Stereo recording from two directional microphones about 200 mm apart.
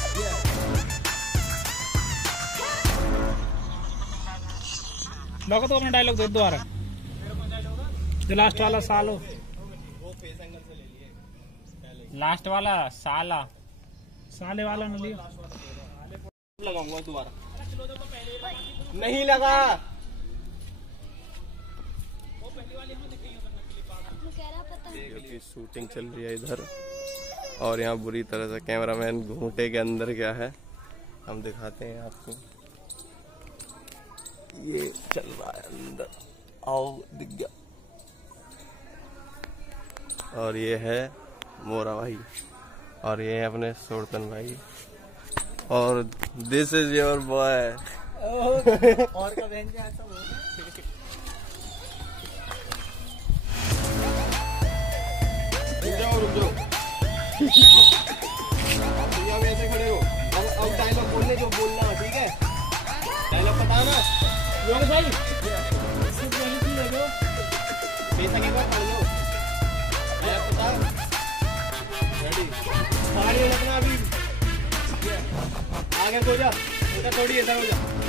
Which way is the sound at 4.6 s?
10° left (ahead or behind).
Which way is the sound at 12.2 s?
30° left (ahead or behind).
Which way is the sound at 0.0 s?
Centre (ahead or behind).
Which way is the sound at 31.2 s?
20° left (ahead or behind).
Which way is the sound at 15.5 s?
10° left (ahead or behind).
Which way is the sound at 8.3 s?
55° left (ahead or behind).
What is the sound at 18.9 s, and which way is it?
Speech, 30° right (ahead or behind).